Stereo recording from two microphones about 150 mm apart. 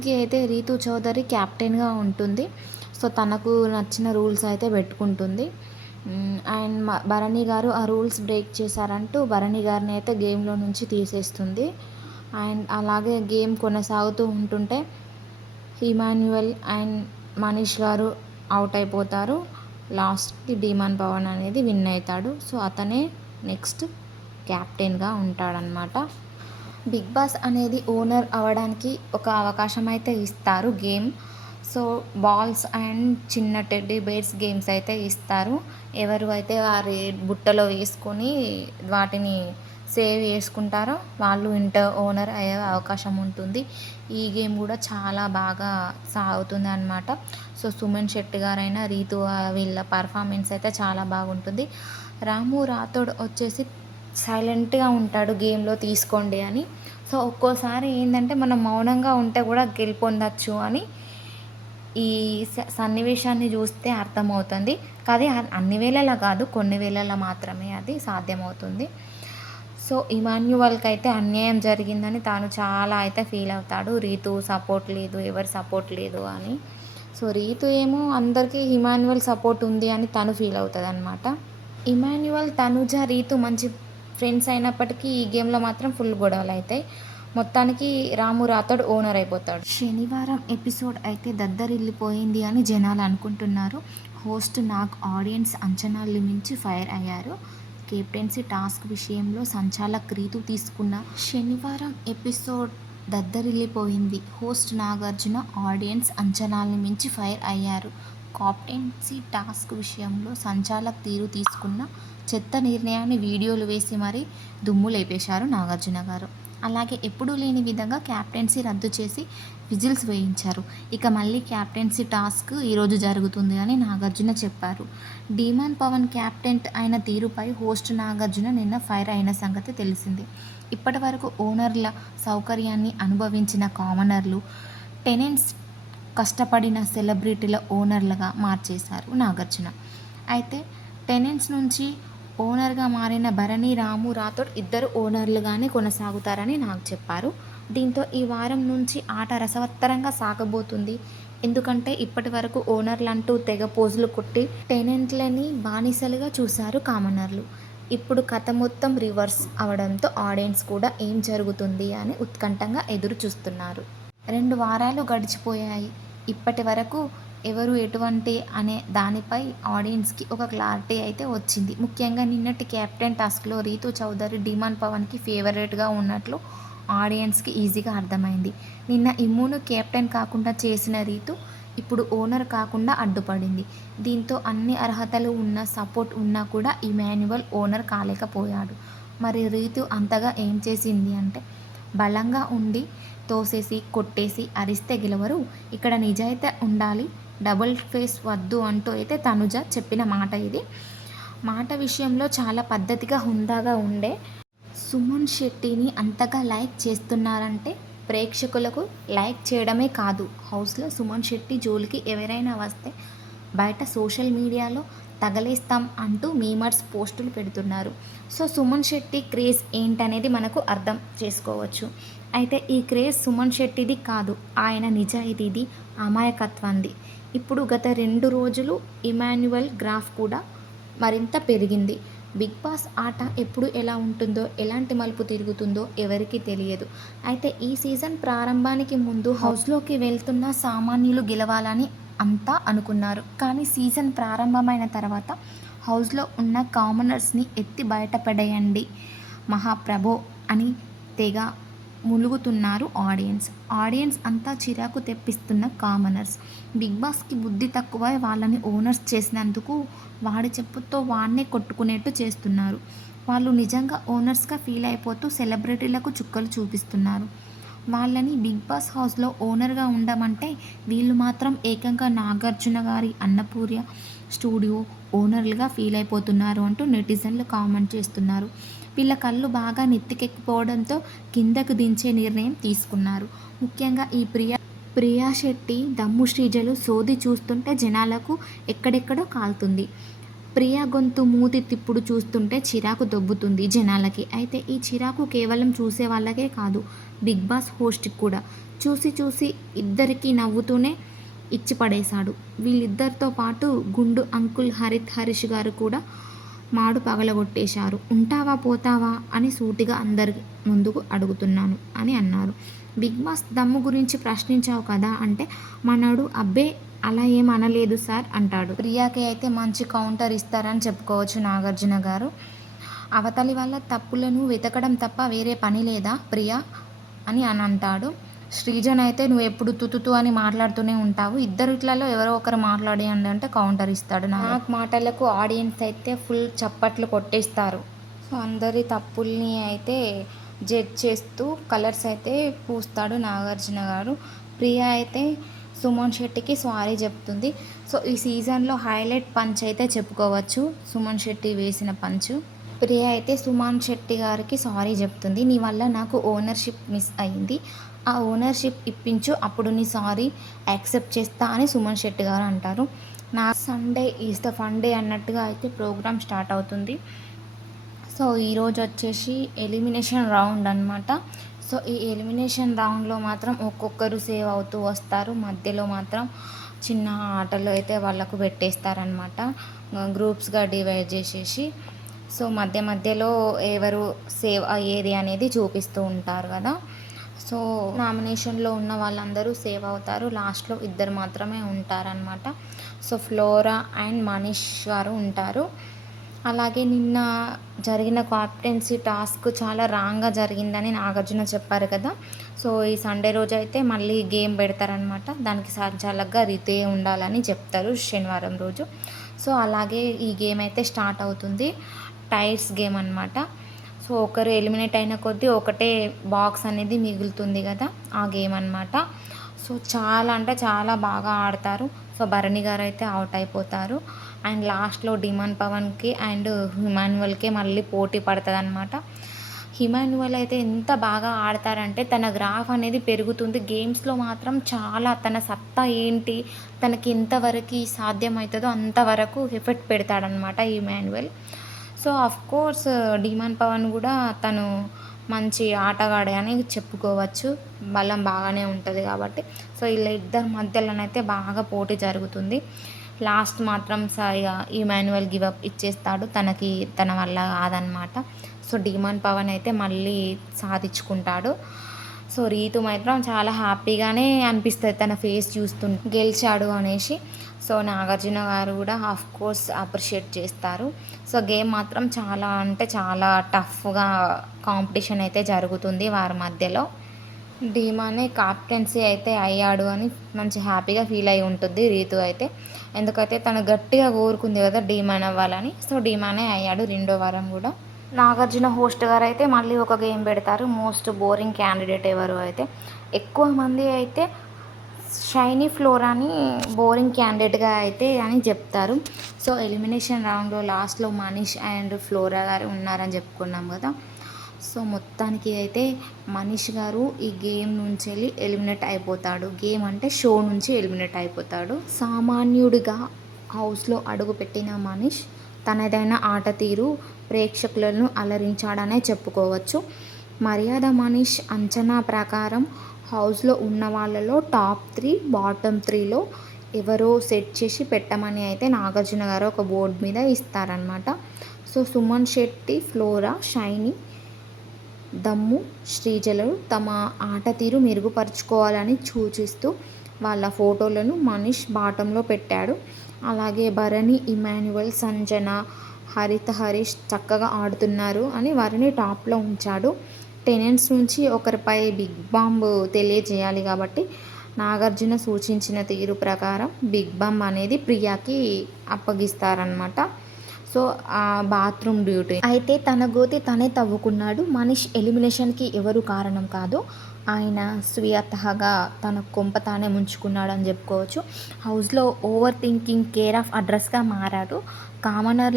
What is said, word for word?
అయితే రీతు చౌదరి క్యాప్టెన్గా ఉంటుంది. సో తనకు నచ్చిన రూల్స్ అయితే పెట్టుకుంటుంది. అండ్ భరణి గారు ఆ రూల్స్ బ్రేక్ చేశారంటూ భరణి గారిని అయితే గేమ్లో నుంచి తీసేస్తుంది. అండ్ అలాగే గేమ్ కొనసాగుతూ ఉంటుంటే ఇమాన్యుయల్ అండ్ మనీష్ గారు అవుట్ అయిపోతారు. లాస్ట్కి డీమాన్ పవన్ అనేది విన్ అవుతాడు. సో అతనే నెక్స్ట్ క్యాప్టెన్గా ఉంటాడనమాట. బిగ్ బాస్ అనేది ఓనర్ అవ్వడానికి ఒక అవకాశం అయితే ఇస్తారు గేమ్. సో బాల్స్ అండ్ చిన్న టెడ్డీ బేర్స్ గేమ్స్ అయితే ఇస్తారు. ఎవరు అయితే వారి బుట్టలో వేసుకొని వాటిని సేవ్ చేసుకుంటారో వాళ్ళు ఇంటర్ ఓనర్ అయ్యే అవకాశం ఉంటుంది. ఈ గేమ్ కూడా చాలా బాగా సాగుతుంది అన్నమాట. సో సుమన్ శెట్టి గారైనా రీతు వీళ్ళ పర్ఫార్మెన్స్ అయితే చాలా బాగుంటుంది. రాము రాథోడ్ వచ్చేసి సైలెంట్గా ఉంటాడు గేమ్లో తీసుకోండి అని. సో ఒక్కోసారి ఏంటంటే మనం మౌనంగా ఉంటే కూడా గెలుపొందచ్చు అని ఈ సన్నివేశాన్ని చూస్తే అర్థమవుతుంది. కానీ అన్ని వేళలా కాదు, కొన్ని వేళలా మాత్రమే అది సాధ్యమవుతుంది. సో ఇమాన్యువల్కి అయితే అన్యాయం జరిగిందని తాను చాలా అయితే ఫీల్ అవుతాడు. రీతు సపోర్ట్ లేదు, ఎవరి సపోర్ట్ లేదు అని. సో రీతు ఏమో అందరికీ ఇమాన్యువల్ సపోర్ట్ ఉంది అని తను ఫీల్ అవుతుంది అనమాట. ఇమాన్యువల్, తనుజ, రీతు మంచి ఫ్రెండ్స్ అయినప్పటికీ ఈ గేమ్లో మాత్రం ఫుల్ గొడవలు అవుతాయి. మొత్తానికి రాము రాథోడ్ ఓనర్ అయిపోతాడు. శనివారం ఎపిసోడ్ అయితే దద్దరిల్లిపోయింది అని జనాలు అనుకుంటున్నారు. హోస్ట్ నాగ్ ఆడియన్స్ అంచనాలు మించి ఫైర్ అయ్యారు. కెప్టెన్సీ టాస్క్ విషయంలో సంచాలక్ రీతు తీసుకున్న శనివారం ఎపిసోడ్ దద్దరిల్లిపోయింది. హోస్ట్ నాగార్జున ఆడియన్స్ అంచనాలను మించి ఫైర్ అయ్యారు. కెప్టెన్సీ టాస్క్ విషయంలో సంచాలక్ తీరు తీసుకున్న చెత్త నిర్ణయాన్ని వీడియోలు వేసి మరీ దుమ్ము లేపేశారు నాగార్జున గారు. అలాగే ఎప్పుడూ లేని విధంగా క్యాప్టెన్సీ రద్దు చేసి విజిల్స్ వేయించారు. ఇక మళ్ళీ క్యాప్టెన్సీ టాస్క్ ఈరోజు జరుగుతుంది అని నాగార్జున చెప్పారు. డీమాన్ పవన్ క్యాప్టెన్ అయిన తీరుపై హోస్ట్ నాగార్జున నిన్న ఫైర్ అయిన సంగతి తెలిసింది. ఇప్పటి వరకు ఓనర్ల సౌకర్యాన్ని అనుభవించిన కామనర్లు టెనెంట్స్ కష్టపడిన సెలబ్రిటీల ఓనర్లుగా మార్చేశారు నాగార్జున. అయితే టెనెంట్స్ నుంచి ఓనర్గా మారిన భరణి, రాము రాథోడ్ ఇద్దరు ఓనర్లుగానే కొనసాగుతారని నాకు చెప్పారు. దీంతో ఈ వారం నుంచి ఆట రసవత్తరంగా సాగబోతుంది. ఎందుకంటే ఇప్పటి వరకు ఓనర్లు అంటూ తెగ పోజులు కొట్టి టెనెంట్లని బానిసలుగా చూశారు కామనర్లు. ఇప్పుడు కథ మొత్తం రివర్స్ అవడంతో ఆడియన్స్ కూడా ఏం జరుగుతుంది అని ఉత్కంఠంగా ఎదురు చూస్తున్నారు. రెండు వారాలు గడిచిపోయాయి. ఇప్పటి వరకు ఎవరు ఎటువంటి అనే దానిపై ఆడియన్స్కి ఒక క్లారిటీ అయితే వచ్చింది. ముఖ్యంగా నిన్నటి క్యాప్టెన్ టాస్క్లో రీతు చౌదరి డీమాన్ పవన్కి ఫేవరెట్గా ఉన్నట్లు ఆడియన్స్కి ఈజీగా అర్థమైంది. నిన్న ఇమ్మును కెప్టెన్ కాకుండా చేసిన రీతు ఇప్పుడు ఓనర్ కాకుండా అడ్డుపడింది. దీంతో అన్ని అర్హతలు ఉన్న సపోర్ట్ ఉన్నా కూడా ఇమాన్యువల్ ఓనర్ కాలేకపోయాడు. మరి రీతు అంతగా ఏం చేసింది అంటే బలంగా ఉండి తోసేసి కొట్టేసి అరిస్తే గెలవరు, ఇక్కడ నిజాయితీ ఉండాలి, డబుల్ ఫేస్ వద్దు అంటూ అయితే తనుజ చెప్పిన మాట ఇది. మాట విషయంలో చాలా పద్ధతిగా హుందాగా ఉండే సుమన్ శెట్టిని అంతగా లైక్ చేస్తున్నారంటే ప్రేక్షకులకు లైక్ చేయడమే కాదు, హౌస్లో సుమన్ శెట్టి జోలికి ఎవరైనా వస్తే బయట సోషల్ మీడియాలో తగలేస్తాం అంటూ మీమర్స్ పోస్టులు పెడుతున్నారు. సో సుమన్ శెట్టి క్రేజ్ ఏంటనేది మనకు అర్థం చేసుకోవచ్చు. అయితే ఈ క్రేజ్ సుమన్ శెట్టిది కాదు, ఆయన నిజాయితీది, అమాయకత్వంది. ఇప్పుడు గత రెండు రోజులు ఇమాన్యువల్ గ్రాఫ్ కూడా మరింత పెరిగింది. బిగ్ బాస్ ఆట ఎప్పుడు ఎలా ఉంటుందో, ఎలాంటి మలుపు తిరుగుతుందో ఎవరికి తెలియదు. అయితే ఈ సీజన్ ప్రారంభానికి ముందు హౌస్లోకి వెళ్తున్న సామాన్యులు గెలవాలని అంతా అనుకున్నారు. కానీ సీజన్ ప్రారంభమైన తర్వాత హౌస్లో ఉన్న కామనర్స్ని ఎత్తి బయటపడేయండి మహాప్రభో అని తెగ ములుగుతున్నారు ఆడియన్స్. ఆడియన్స్ అంతా చిరాకు తెప్పిస్తున్న కామనర్స్. బిగ్ బాస్కి బుద్ధి తక్కువ వాళ్ళని ఓనర్స్ చేసినందుకు వాడి చెప్పుతో వాడినే కొట్టుకునేట్టు చేస్తున్నారు. వాళ్ళు నిజంగా ఓనర్స్గా ఫీల్ అయిపోతూ సెలబ్రిటీలకు చుక్కలు చూపిస్తున్నారు. వాళ్ళని బిగ్ బాస్ హౌస్లో ఓనర్గా ఉండమంటే వీళ్ళు మాత్రం ఏకంగా నాగార్జున గారి అన్నపూర్య స్టూడియో ఓనర్లుగా ఫీల్ అయిపోతున్నారు అంటూ నెటిజన్లు కామెంట్ చేస్తున్నారు. వీళ్ళ కళ్ళు బాగా నెత్తికెక్కిపోవడంతో కిందకు దించే నిర్ణయం తీసుకున్నారు. ముఖ్యంగా ఈ ప్రియా ప్రియా శెట్టి, దమ్ము శ్రీజలు సోది చూస్తుంటే జనాలకు ఎక్కడెక్కడో కాలుతుంది. ప్రియా గొంతు మూతి తిప్పుడు చూస్తుంటే చిరాకు దొబ్బుతుంది జనాలకి. అయితే ఈ చిరాకు కేవలం చూసే వాళ్ళకే కాదు, బిగ్ బాస్ హోస్ట్కి కూడా. చూసి చూసి ఇద్దరికి నవ్వుతూనే ఇచ్చి పడేశాడు. వీళ్ళిద్దరితో పాటు గుండు అంకుల్ హరిత్ హరీష్ గారు కూడా మాడు పగలగొట్టేశారు. ఉంటావా పోతావా అని సూటిగా అందరి ముందుకు అడుగుతున్నాను అని అన్నారు. బిగ్ బాస్ దమ్ము గురించి ప్రశ్నించావు కదా అంటే మనడు అబ్బే అలా ఏం అనలేదు సార్ అంటాడు. ప్రియాకి అయితే మంచి కౌంటర్ ఇస్తారని చెప్పుకోవచ్చు నాగార్జున గారు. అవతలి వాళ్ళ తప్పులను వెతకడం తప్ప వేరే పని లేదా ప్రియా అని అని అంటాడు. శ్రీజన్ అయితే నువ్వు ఎప్పుడు తుతుతు అని మాట్లాడుతూనే ఉంటావు, ఇద్దరిట్లలో ఎవరో ఒకరు మాట్లాడేయండి అంటే కౌంటర్ ఇస్తాడు. నాకు మాటలకు ఆడియన్స్ అయితే ఫుల్ చప్పట్లు కొట్టేస్తారు. సో అందరి తప్పుల్ని అయితే జడ్జ్ చేస్తూ కలర్స్ అయితే పూస్తాడు నాగార్జున గారు. ప్రియా అయితే సుమన్ శెట్టికి సారీ చెప్తుంది. సో ఈ సీజన్లో హైలైట్ పంచ్ అయితే చెప్పుకోవచ్చు సుమన్ శెట్టి వేసిన పంచు. ప్రియా అయితే సుమన్ శెట్టి గారికి సారీ చెప్తుంది. నీ వల్ల నాకు ఓనర్షిప్ మిస్ అయింది, ఆ ఓనర్షిప్ ఇప్పించు, అప్పుడు నీ సారీ యాక్సెప్ట్ చేస్తా అని సుమన్ శెట్టి గారు అంటారు. నా Sunday is the fun day అన్నట్టుగా అయితే ప్రోగ్రామ్ స్టార్ట్ అవుతుంది. సో ఈరోజు వచ్చేసి ఎలిమినేషన్ రౌండ్ అనమాట. సో ఈ ఎలిమినేషన్ రౌండ్లో మాత్రం ఒక్కొక్కరు సేవ్ అవుతూ వస్తారు. మధ్యలో మాత్రం చిన్న ఆటలు అయితే వాళ్ళకు పెట్టేస్తారనమాట, గ్రూప్స్గా డివైడ్ చేసేసి. సో మధ్య మధ్యలో ఎవరు సేవ్ అయ్యేది అనేది చూపిస్తూ ఉంటారు కదా. సో నామినేషన్లో ఉన్న వాళ్ళందరూ సేవ్ అవుతారు, లాస్ట్లో ఇద్దరు మాత్రమే ఉంటారనమాట. సో ఫ్లోరా అండ్ మనీష్ గారు ఉంటారు. అలాగే నిన్న జరిగిన క్యాప్టెన్సీ టాస్క్ చాలా రాంగ్గా జరిగిందని నాగార్జున చెప్పారు కదా. సో ఈ సండే రోజు అయితే మళ్ళీ గేమ్ పెడతారనమాట, దానికి సంచాలకుగా రితే ఉండాలని చెప్తారు శనివారం రోజు. సో అలాగే ఈ గేమ్ అయితే స్టార్ట్ అవుతుంది, టైర్స్ గేమ్ అనమాట. సో ఒకరు ఎలిమినేట్ అయిన కొద్దీ ఒకటే బాక్స్ అనేది మిగులుతుంది కదా, ఆ గేమ్ అనమాట. సో చాలా అంటే చాలా బాగా ఆడతారు. సో భరణి గారు అయితే అవుట్ అయిపోతారు. అండ్ లాస్ట్లో డిమాండ్ పవన్కి అండ్ హిమాన్యువల్కి మళ్ళీ పోటీ పడుతుంది అనమాట. హిమాన్యువల్ అయితే ఎంత బాగా ఆడతారంటే తన గ్రాఫ్ అనేది పెరుగుతుంది. గేమ్స్లో మాత్రం చాలా తన సత్తా ఏంటి, తనకి ఎంతవరకు సాధ్యమవుతుందో అంతవరకు effect పెడతాడనమాట హిమాన్యువల్. So of course demand Pawan కూడా తను మంచి ఆటగాడే అని చెప్పుకోవచ్చు, బలం బాగానే ఉంటుంది కాబట్టి. సో వీళ్ళ ఇద్దరి మధ్యలోనైతే బాగా పోటీ జరుగుతుంది. లాస్ట్ మాత్రం ఇక ఇమాన్యువల్ గివప్ ఇచ్చేస్తాడు, తనకి తన వల్ల కాదనమాట. సో డిమాండ్ పవన్ అయితే మళ్ళీ సాధించుకుంటాడు. సో రీతు మాత్రం చాలా హ్యాపీగానే అనిపిస్తుంది తన ఫేస్ చూస్తూ గెలిచాడు అనేసి. సో నాగార్జున గారు కూడా ఆఫ్ కోర్స్ అప్రిషియేట్ చేస్తారు. సో గేమ్ మాత్రం చాలా అంటే చాలా టఫ్గా కాంపిటీషన్ అయితే జరుగుతుంది వారి మధ్యలో. డీమానే క్యాప్టెన్సీ అయితే అయ్యాడు అని మంచి హ్యాపీగా ఫీల్ అయి ఉంటుంది రీతు అయితే, ఎందుకైతే తను గట్టిగా కోరుకుంది కదా డీమాన్ అవ్వాలని. సో డీమానే అయ్యాడు రెండో వారం కూడా. నాగార్జున హోస్ట్ గారు అయితే మళ్ళీ ఒక గేమ్ పెడతారు, మోస్ట్ బోరింగ్ క్యాండిడేట్ ఎవరు అయితే. ఎక్కువ మంది అయితే షైనీ ఫ్లోరాని బోరింగ్ క్యాండిడేట్గా అయితే అని చెప్తారు. సో ఎలిమినేషన్ రౌండ్లో లాస్ట్లో మనీష్ అండ్ ఫ్లోరా గారు ఉన్నారని చెప్పుకున్నాం కదా. సో మొత్తానికి అయితే మనీష్ గారు ఈ గేమ్ నుంచి వెళ్ళి ఎలిమినేట్ అయిపోతాడు. గేమ్ అంటే షో నుంచి ఎలిమినేట్ అయిపోతాడు. సామాన్యుడిగా హౌస్లో అడుగుపెట్టిన మనీష్ తనదైన ఆట తీరు ప్రేక్షకులను అలరించాడనే చెప్పుకోవచ్చు. మర్యాద మనీష్ అంచనా ప్రకారం హౌస్లో ఉన్న వాళ్ళలో టాప్ త్రీ బాటమ్ త్రీలో ఎవరో సెట్ చేసి పెట్టమని అయితే నాగార్జున గారు ఒక బోర్డు మీద ఇస్తారనమాట. So Suman Shetty, flora, shiny, దమ్ము, శ్రీజలు తమ ఆట తీరు మెరుగుపరుచుకోవాలని సూచిస్తూ వాళ్ళ ఫోటోలను మనీష్ బాటంలో పెట్టాడు. అలాగే భరణి, ఇమాన్యువల్, సంజన, హరిత హరీష్ చక్కగా ఆడుతున్నారు అని వారిని టాప్లో ఉంచాడు. టెనెంట్స్ నుంచి ఒకరిపై బిగ్ బాంబ్ తెలియజేయాలి కాబట్టి నాగార్జున సూచించిన తీరు ప్రకారం బిగ్ బాంబ్ అనేది ప్రియాకి అప్పగిస్తారనమాట. సో ఆ బాత్రూమ్ డ్యూటీ అయితే తన గోతి తనే తవ్వుకున్నాడు. మనీష్ ఎలిమినేషన్కి ఎవరు కారణం కాదు, ఆయన స్వీయతగా తన కొంప తానే ముంచుకున్నాడు అని చెప్పుకోవచ్చు. హౌస్లో ఓవర్ థింకింగ్ కేర్ ఆఫ్ అడ్రస్గా మారాడు. కామనర్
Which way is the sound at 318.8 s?
25° right (ahead or behind).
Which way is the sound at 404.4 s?
20° right (ahead or behind).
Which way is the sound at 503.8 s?
25° right (ahead or behind).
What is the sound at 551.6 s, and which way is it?
A woman's voice, 25° right (ahead or behind).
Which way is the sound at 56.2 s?
40° right (ahead or behind).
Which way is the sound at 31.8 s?
10° right (ahead or behind).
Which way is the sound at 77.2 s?
25° right (ahead or behind).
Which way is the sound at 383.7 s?
25° right (ahead or behind).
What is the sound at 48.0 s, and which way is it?
Speech, 25° right (ahead or behind).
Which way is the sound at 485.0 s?
10° right (ahead or behind).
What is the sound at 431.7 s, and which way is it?
A woman's voice, 10° right (ahead or behind).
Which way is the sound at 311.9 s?
15° right (ahead or behind).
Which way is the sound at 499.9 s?
20° right (ahead or behind).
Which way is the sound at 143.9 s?
25° right (ahead or behind).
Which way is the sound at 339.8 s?
25° left (ahead or behind).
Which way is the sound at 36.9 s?
20° right (ahead or behind).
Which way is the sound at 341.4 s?
25° right (ahead or behind).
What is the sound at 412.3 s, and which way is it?
A woman's voice, 15° right (ahead or behind).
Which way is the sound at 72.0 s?
15° right (ahead or behind).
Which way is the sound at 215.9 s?
20° right (ahead or behind).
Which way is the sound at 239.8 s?
15° right (ahead or behind).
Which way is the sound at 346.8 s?
25° right (ahead or behind).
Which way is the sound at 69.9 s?
20° right (ahead or behind).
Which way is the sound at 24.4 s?
30° right (ahead or behind).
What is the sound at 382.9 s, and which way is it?
Speech, 25° right (ahead or behind).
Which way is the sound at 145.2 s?
20° left (ahead or behind).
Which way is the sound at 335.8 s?
25° right (ahead or behind).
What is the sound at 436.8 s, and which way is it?
A woman's voice, 10° right (ahead or behind).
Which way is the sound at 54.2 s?
10° right (ahead or behind).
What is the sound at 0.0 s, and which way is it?
A woman's voice, 20° right (ahead or behind).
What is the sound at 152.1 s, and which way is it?
A woman's voice, centre (ahead or behind).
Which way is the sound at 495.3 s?
10° right (ahead or behind).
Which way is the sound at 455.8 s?
20° right (ahead or behind).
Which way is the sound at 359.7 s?
20° right (ahead or behind).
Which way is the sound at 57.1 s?
5° right (ahead or behind).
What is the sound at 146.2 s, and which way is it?
A woman's voice, centre (ahead or behind).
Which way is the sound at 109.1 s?
25° right (ahead or behind).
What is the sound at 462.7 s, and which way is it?
A woman's voice, 15° right (ahead or behind).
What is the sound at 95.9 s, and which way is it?
A woman's voice, 20° right (ahead or behind).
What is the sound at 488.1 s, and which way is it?
A woman's voice, 5° right (ahead or behind).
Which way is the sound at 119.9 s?
25° right (ahead or behind).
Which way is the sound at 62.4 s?
15° right (ahead or behind).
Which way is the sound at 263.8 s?
20° right (ahead or behind).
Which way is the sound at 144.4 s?
Centre (ahead or behind).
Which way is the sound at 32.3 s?
20° right (ahead or behind).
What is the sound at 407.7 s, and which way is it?
A woman's voice, 20° right (ahead or behind).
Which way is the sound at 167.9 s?
25° right (ahead or behind).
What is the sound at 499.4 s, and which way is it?
A woman's voice, 30° right (ahead or behind).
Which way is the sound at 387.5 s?
Centre (ahead or behind).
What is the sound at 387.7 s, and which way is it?
A woman's voice, 25° right (ahead or behind).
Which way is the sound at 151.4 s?
10° right (ahead or behind).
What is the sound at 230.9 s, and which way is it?
A woman's voice, 30° right (ahead or behind).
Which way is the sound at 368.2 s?
25° right (ahead or behind).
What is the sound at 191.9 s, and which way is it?
A woman's voice, 20° right (ahead or behind).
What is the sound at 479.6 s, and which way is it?
A woman's voice, 25° right (ahead or behind).